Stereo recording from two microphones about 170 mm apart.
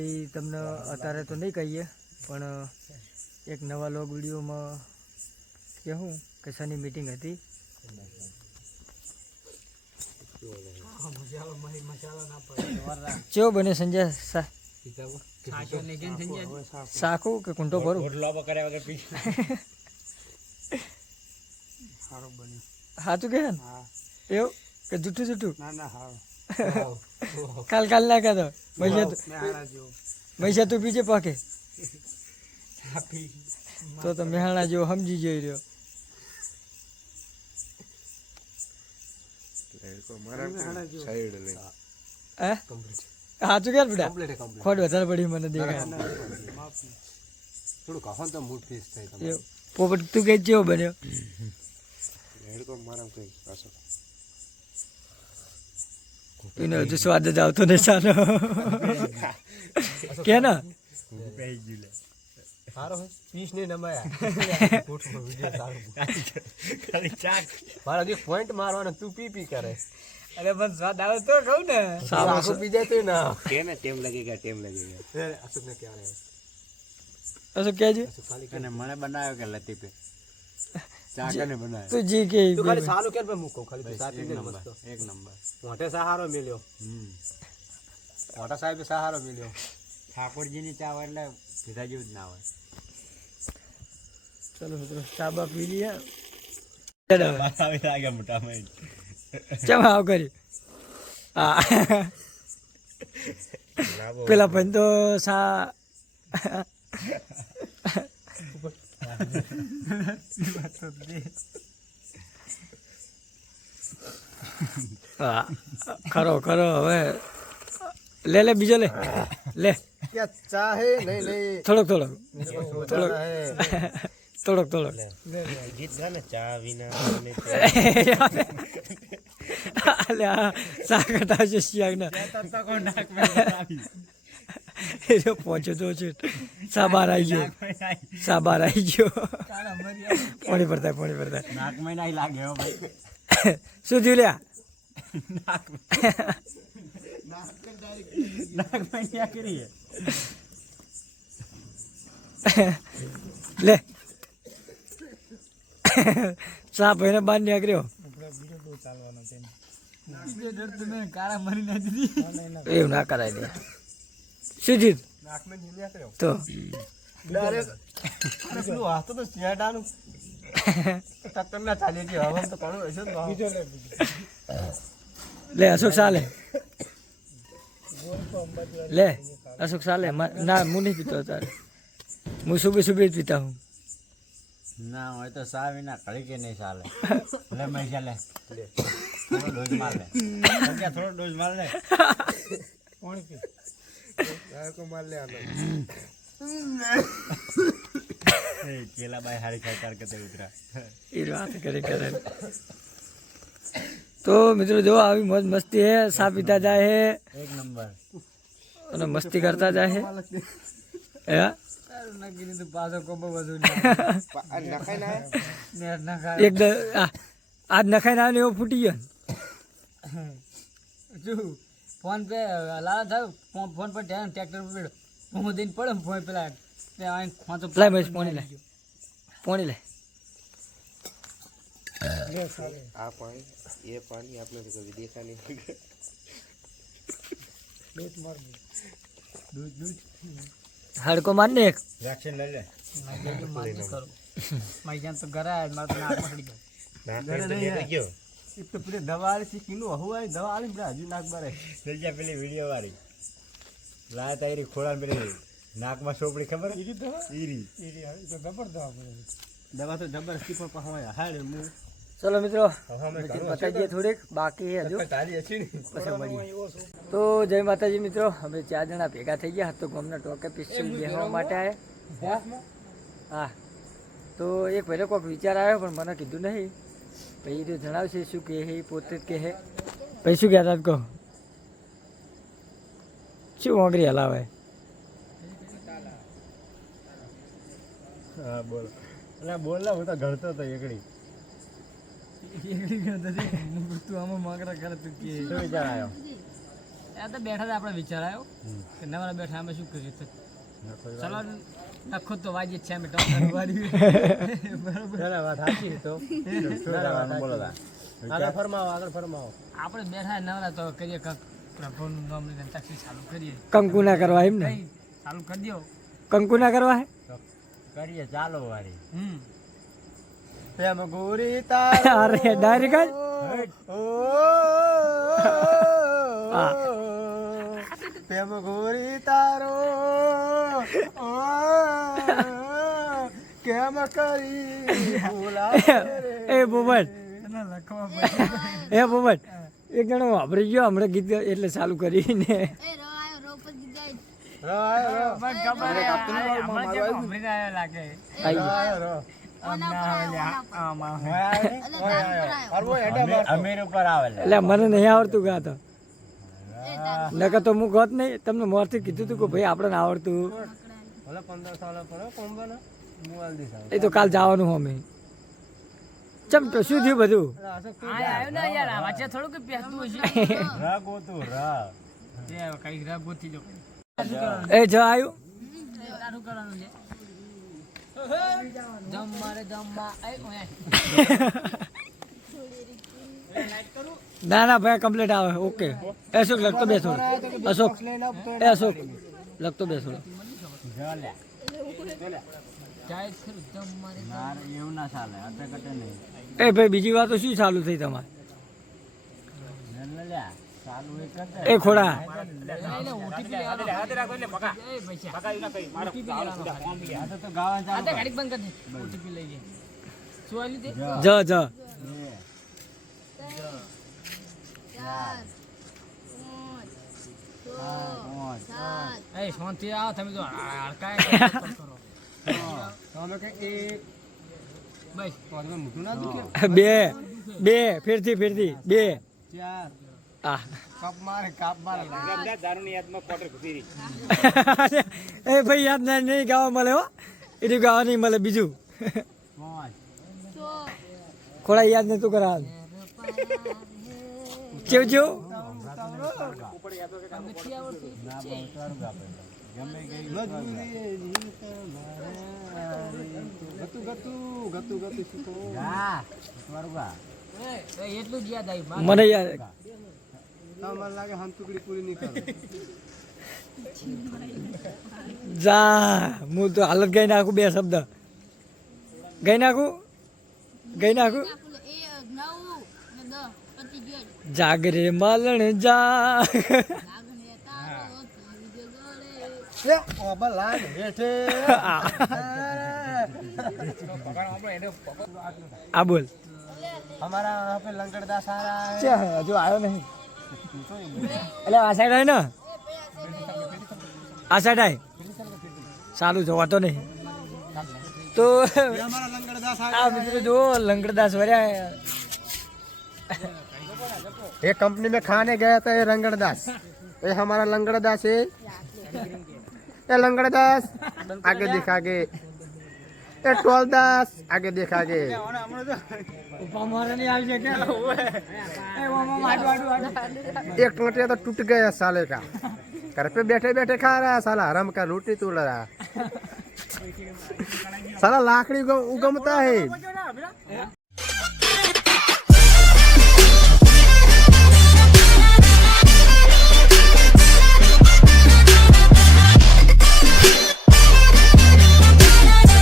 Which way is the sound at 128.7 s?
50° right (ahead or behind).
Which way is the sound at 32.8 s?
55° right (ahead or behind).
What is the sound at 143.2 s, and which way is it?
Speech, 15° right (ahead or behind).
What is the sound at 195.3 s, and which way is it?
Speech, 70° right (ahead or behind).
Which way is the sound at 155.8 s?
15° right (ahead or behind).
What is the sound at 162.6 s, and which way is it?
Speech, 15° right (ahead or behind).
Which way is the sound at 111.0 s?
55° right (ahead or behind).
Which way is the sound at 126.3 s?
50° right (ahead or behind).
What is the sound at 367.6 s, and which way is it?
Speech, 25° right (ahead or behind).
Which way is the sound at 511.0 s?
25° left (ahead or behind).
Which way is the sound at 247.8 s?
80° right.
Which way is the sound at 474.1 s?
10° right (ahead or behind).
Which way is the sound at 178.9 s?
10° right (ahead or behind).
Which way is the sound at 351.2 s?
15° left (ahead or behind).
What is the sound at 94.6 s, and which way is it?
Speech, centre (ahead or behind).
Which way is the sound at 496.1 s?
20° right (ahead or behind).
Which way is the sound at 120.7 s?
Centre (ahead or behind).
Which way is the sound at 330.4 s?
10° right (ahead or behind).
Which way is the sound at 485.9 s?
10° right (ahead or behind).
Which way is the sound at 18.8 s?
35° right (ahead or behind).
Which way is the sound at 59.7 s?
Centre (ahead or behind).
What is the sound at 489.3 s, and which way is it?
Speech, 35° left (ahead or behind).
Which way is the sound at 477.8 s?
55° left (ahead or behind).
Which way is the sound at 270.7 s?
30° right (ahead or behind).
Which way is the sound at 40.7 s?
5° left (ahead or behind).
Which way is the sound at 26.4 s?
5° right (ahead or behind).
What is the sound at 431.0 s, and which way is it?
A man's voice, 20° right (ahead or behind).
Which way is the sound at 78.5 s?
15° right (ahead or behind).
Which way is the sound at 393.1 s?
Centre (ahead or behind).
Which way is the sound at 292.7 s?
15° right (ahead or behind).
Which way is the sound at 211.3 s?
5° right (ahead or behind).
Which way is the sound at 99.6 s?
Centre (ahead or behind).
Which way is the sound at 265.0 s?
65° right (ahead or behind).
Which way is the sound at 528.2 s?
Centre (ahead or behind).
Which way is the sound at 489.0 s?
25° left (ahead or behind).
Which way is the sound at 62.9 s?
30° left (ahead or behind).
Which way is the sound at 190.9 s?
70° right (ahead or behind).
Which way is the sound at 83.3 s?
20° left (ahead or behind).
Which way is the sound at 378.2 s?
35° left (ahead or behind).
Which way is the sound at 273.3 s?
5° right (ahead or behind).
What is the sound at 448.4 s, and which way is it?
Speech, 5° left (ahead or behind).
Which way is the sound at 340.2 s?
Centre (ahead or behind).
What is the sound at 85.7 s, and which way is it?
Speech, 35° left (ahead or behind).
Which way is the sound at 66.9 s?
70° right (ahead or behind).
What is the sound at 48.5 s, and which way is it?
Speech, 15° left (ahead or behind).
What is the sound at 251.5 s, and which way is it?
Speech, 70° right (ahead or behind).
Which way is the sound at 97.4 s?
65° right (ahead or behind).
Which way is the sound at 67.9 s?
10° right (ahead or behind).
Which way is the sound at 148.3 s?
15° right (ahead or behind).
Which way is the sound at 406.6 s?
25° right (ahead or behind).